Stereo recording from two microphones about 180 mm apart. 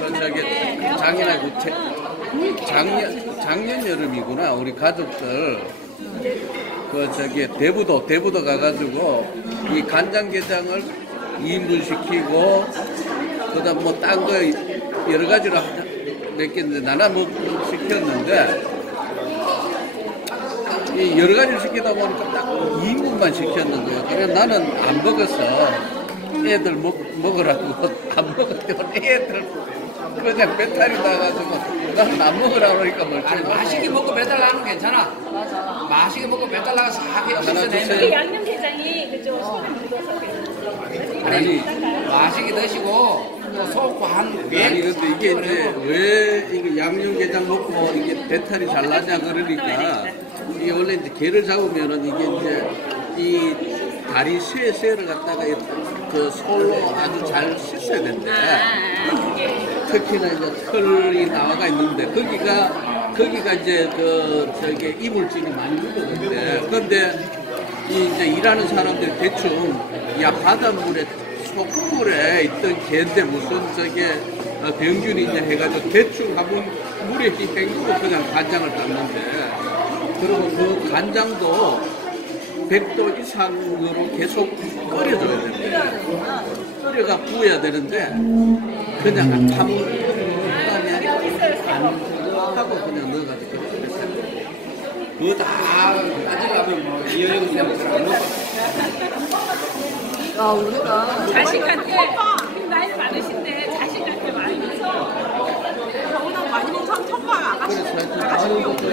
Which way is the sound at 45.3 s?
65° left (ahead or behind).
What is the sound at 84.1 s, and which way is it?
A man's voice, 65° left (ahead or behind).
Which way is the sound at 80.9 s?
65° left (ahead or behind).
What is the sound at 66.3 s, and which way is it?
Chatter, 65° left (ahead or behind).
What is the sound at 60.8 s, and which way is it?
A man's voice, 65° left (ahead or behind).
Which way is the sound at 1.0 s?
60° left (ahead or behind).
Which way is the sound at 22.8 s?
60° left (ahead or behind).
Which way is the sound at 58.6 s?
55° right (ahead or behind).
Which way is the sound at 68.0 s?
65° left (ahead or behind).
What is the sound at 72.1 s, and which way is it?
A man's voice, 65° left (ahead or behind).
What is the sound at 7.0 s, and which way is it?
Speech, 65° left (ahead or behind).